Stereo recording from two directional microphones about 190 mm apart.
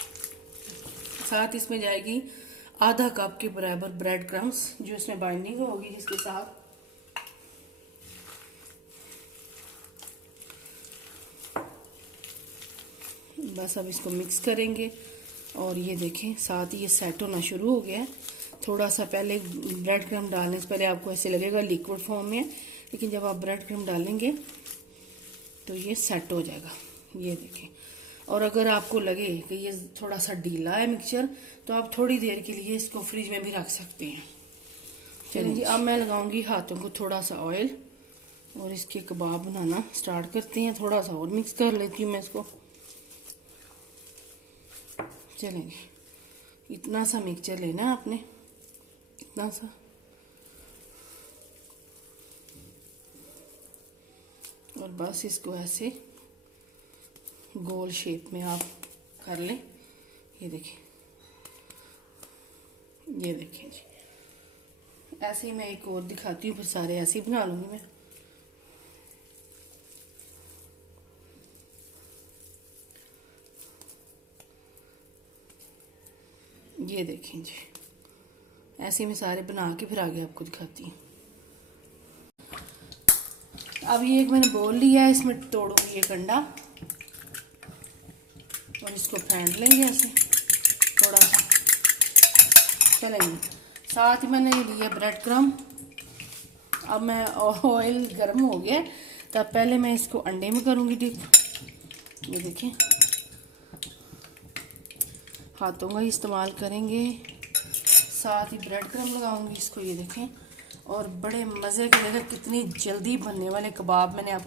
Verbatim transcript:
साथ इसमें जाएगी आधा कप के बराबर ब्रेड क्रम्स, जो इसमें बाइंडिंग होगी, जिसके साथ बस अब इसको मिक्स करेंगे। और ये देखें साथ ही ये सेट होना शुरू हो गया है। थोड़ा सा पहले ब्रेड क्रम्ब डालने से पहले आपको ऐसे लगेगा लिक्विड फॉर्म में, लेकिन जब आप ब्रेड क्रम्ब डालेंगे तो ये सेट हो जाएगा, ये देखें। और अगर आपको लगे कि ये थोड़ा सा ढीला है मिक्सचर, तो आप थोड़ी देर के लिए इसको फ्रिज में भी रख सकते हैं। चलिए जी, अब मैं लगाऊंगी हाथों को थोड़ा सा ऑयल और इसके कबाब बनाना स्टार्ट करते हैं। थोड़ा सा और मिक्स कर लेती हूँ मैं इसको। चलेंगे, इतना सा मिक्सचर लेना है आपने, इतना सा। और बस इसको ऐसे गोल शेप में आप कर लें। ये देखिए, ये देखिए जी, ऐसे ही मैं एक और दिखाती हूँ, फिर सारे ऐसे ही बना लूँगी मैं। ये देखें जी, ऐसे मैं सारे बना के फिर आगे आपको दिखाती हूँ। अब ये एक मैंने बोल लिया है, इसमें तोड़ूंगी ये कंडा और इसको फेंट लेंगे ऐसे थोड़ा सा। चलेंगे, साथ ही मैंने ये लिया ब्रेड क्रम्ब। अब मैं ऑयल गर्म हो गया, तब पहले मैं इसको अंडे में करूँगी डिप। ये देखें, हाथों का इस्तेमाल करेंगे, साथ ही ब्रेड क्रम्ब लगाऊंगी इसको। ये देखें, और बड़े मज़े के, देखा कितनी जल्दी बनने वाले कबाब मैंने आपको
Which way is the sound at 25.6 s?
45° right (ahead or behind).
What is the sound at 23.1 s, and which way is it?
Speech, 45° right (ahead or behind).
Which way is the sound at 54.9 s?
50° right (ahead or behind).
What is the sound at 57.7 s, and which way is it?
A woman's voice, 50° right (ahead or behind).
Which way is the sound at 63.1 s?
50° right (ahead or behind).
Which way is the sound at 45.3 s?
45° right (ahead or behind).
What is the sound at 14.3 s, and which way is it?
A woman's voice, 45° right (ahead or behind).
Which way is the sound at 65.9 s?
55° right (ahead or behind).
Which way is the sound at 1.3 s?
45° right (ahead or behind).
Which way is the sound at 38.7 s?
45° right (ahead or behind).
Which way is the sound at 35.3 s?
45° right (ahead or behind).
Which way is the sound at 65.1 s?
50° right (ahead or behind).